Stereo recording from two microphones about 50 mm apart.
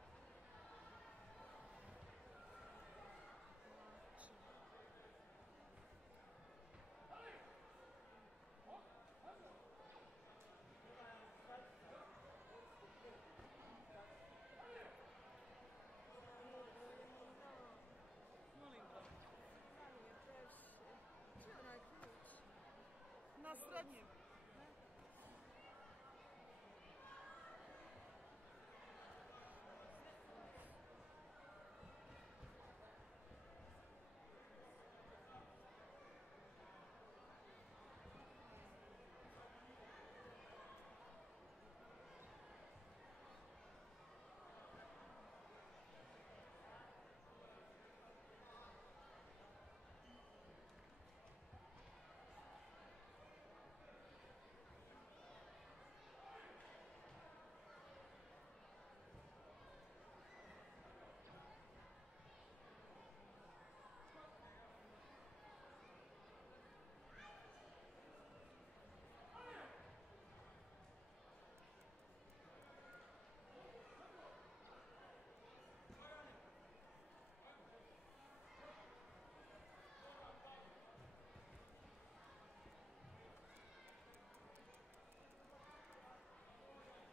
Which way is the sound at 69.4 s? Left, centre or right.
Centre.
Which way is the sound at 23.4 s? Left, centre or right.
Right.